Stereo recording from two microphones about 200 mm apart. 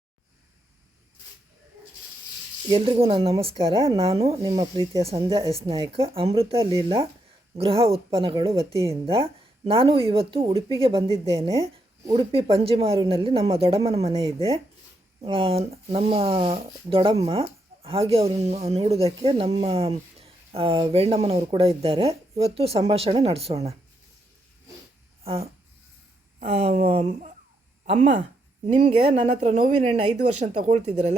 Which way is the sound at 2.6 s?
25° right (ahead or behind).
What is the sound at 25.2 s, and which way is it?
Speech, 30° right (ahead or behind).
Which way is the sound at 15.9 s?
30° right (ahead or behind).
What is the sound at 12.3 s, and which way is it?
Speech, 25° right (ahead or behind).